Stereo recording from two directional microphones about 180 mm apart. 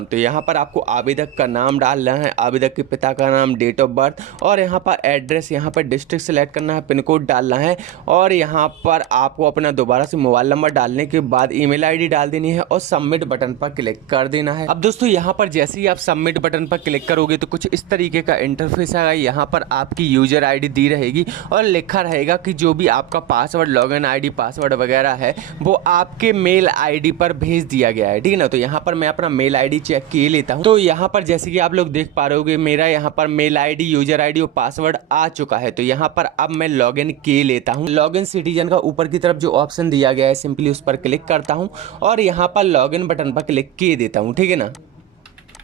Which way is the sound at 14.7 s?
40° right (ahead or behind).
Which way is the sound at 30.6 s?
30° right (ahead or behind).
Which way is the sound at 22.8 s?
50° right (ahead or behind).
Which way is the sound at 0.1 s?
40° right (ahead or behind).